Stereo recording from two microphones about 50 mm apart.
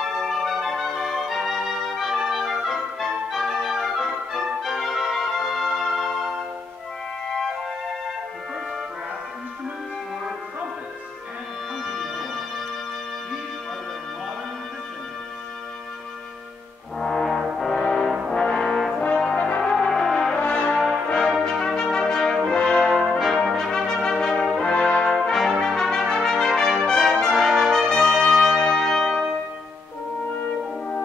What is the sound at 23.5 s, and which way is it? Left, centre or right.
Brass instrument, centre.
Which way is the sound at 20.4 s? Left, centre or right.
Left.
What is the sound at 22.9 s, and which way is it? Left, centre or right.
Brass instrument, centre.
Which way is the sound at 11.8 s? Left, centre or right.
Centre.